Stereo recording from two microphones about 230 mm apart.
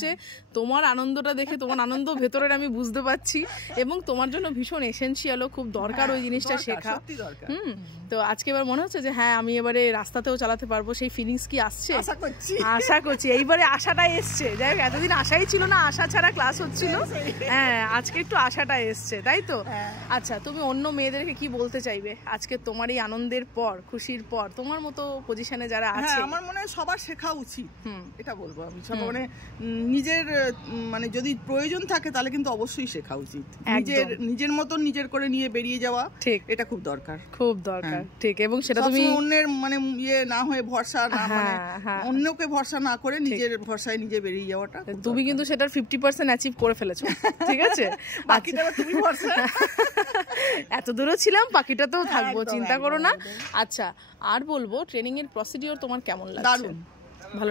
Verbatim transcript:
হচ্ছে তোমার আনন্দটা দেখে, তোমার আনন্দ ভেতরের আমি বুঝতে পারছি, এবং তোমার জন্য ভীষণ এসেনশিয়ালও, খুব দরকার ওই জিনিসটা শেখা। হুম, তো আজকে এবার মনে হচ্ছে যে হ্যাঁ আমি এবারে রাস্তাতেও চালাতে পারবো, সেই ফিলিংস কি আসছে? আশা করছি এইবারে আশাটা এসছে। যাই হোক, এতদিন আশাই ছিল না, আশা ছাড়া ক্লাস হচ্ছিল, হ্যাঁ আজকে একটু আশাটা এসছে, তাই তো? আচ্ছা, তুমি অন্য মেয়েদেরকে কি বলতে চাইবে আজকে তোমার এই আনন্দের পর, খুশির পর, তোমার মতো পজিশনে যারা আছে? আমার মনে হয় সবার শেখা উচিত, এটা বলবো আমি। মানে নিজের মানে যদি প্রয়োজন থাকে তাহলে কিন্তু অবশ্যই শেখা উচিত, নিজের নিজের মতন নিজের করে নিয়ে বেরিয়ে যাওয়া, ঠিক, এটা খুব দরকার, খুব দরকার, ঠিক। এবং সেটা তুমি অন্যের মানে ইয়ে না হয়ে, ভরসা না, মানে অন্যকে ভরসা না করে নিজের ভরসায় নিজে বেরিয়ে যাওয়াটা, তুমি কিন্তু সেটার ফিফটি পার্সেন্ট অ্যাচিভ করে ফেলেছো, ঠিক আছে? বাকিটা তুমি ভরসা, এত দূরে ছিলাম, বাকিটা তো থাকবো, চিন্তা করো না। আচ্ছা, আর বলবো ট্রেনিং এর প্রসিডিওর তোমার কেমন লাগছে? দারুণ, ভালো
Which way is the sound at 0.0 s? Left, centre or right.
Left.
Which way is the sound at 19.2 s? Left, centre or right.
Centre.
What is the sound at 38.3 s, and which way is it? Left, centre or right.
Speech, centre.